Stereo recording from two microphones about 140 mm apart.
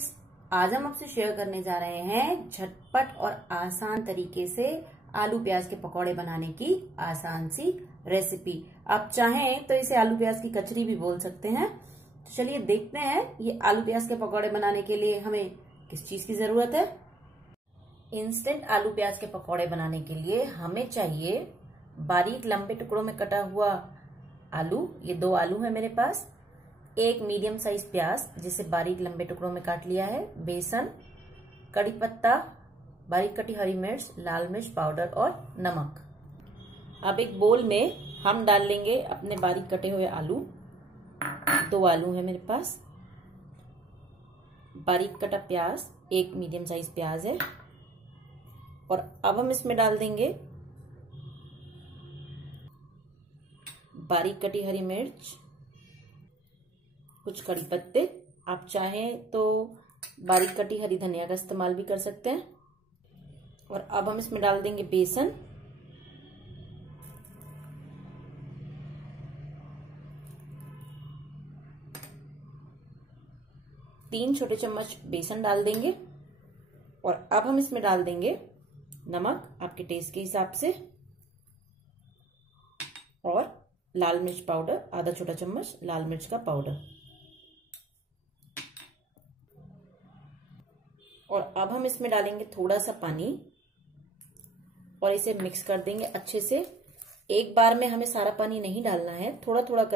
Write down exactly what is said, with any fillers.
आज हम आपसे शेयर करने जा रहे हैं झटपट और आसान तरीके से आलू प्याज के पकौड़े बनाने की आसान सी रेसिपी। आप चाहें तो इसे आलू प्याज की कचरी भी बोल सकते हैं। तो चलिए देखते हैं ये आलू प्याज के पकौड़े बनाने के लिए हमें किस चीज की जरूरत है। इंस्टेंट आलू प्याज के पकौड़े बनाने के लिए हमें चाहिए बारीक लंबे टुकड़ों में कटा हुआ आलू, ये दो आलू है मेरे पास, एक मीडियम साइज प्याज जिसे बारीक लंबे टुकड़ों में काट लिया है, बेसन, कड़ी पत्ता, बारीक कटी हरी मिर्च, लाल मिर्च पाउडर और नमक। अब एक बोल में हम डाल लेंगे अपने बारीक कटे हुए आलू, दो आलू है मेरे पास, बारीक कटा प्याज, एक मीडियम साइज प्याज है, और अब हम इसमें डाल देंगे बारीक कटी हरी मिर्च, कुछ कड़ी पत्ते, आप चाहें तो बारीक कटी हरी धनिया का इस्तेमाल भी कर सकते हैं। और अब हम इसमें डाल देंगे बेसन, तीन छोटे चम्मच बेसन डाल देंगे, और अब हम इसमें डाल देंगे नमक आपके टेस्ट के हिसाब से, और लाल मिर्च पाउडर आधा छोटा चम्मच लाल मिर्च का पाउडर। और अब हम इसमें डालेंगे थोड़ा सा पानी और इसे मिक्स कर देंगे अच्छे से। एक बार में हमें सारा पानी नहीं डालना है, थोड़ा थोड़ा कर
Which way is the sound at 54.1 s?
45° right (ahead or behind).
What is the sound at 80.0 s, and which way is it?
A woman's voice, 45° right (ahead or behind).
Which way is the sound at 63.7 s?
35° right (ahead or behind).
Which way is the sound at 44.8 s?
40° right (ahead or behind).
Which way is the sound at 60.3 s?
40° right (ahead or behind).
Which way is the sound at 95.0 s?
45° right (ahead or behind).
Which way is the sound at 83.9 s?
50° right (ahead or behind).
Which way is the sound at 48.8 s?
40° right (ahead or behind).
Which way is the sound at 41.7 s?
40° right (ahead or behind).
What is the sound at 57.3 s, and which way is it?
A woman's voice, 40° right (ahead or behind).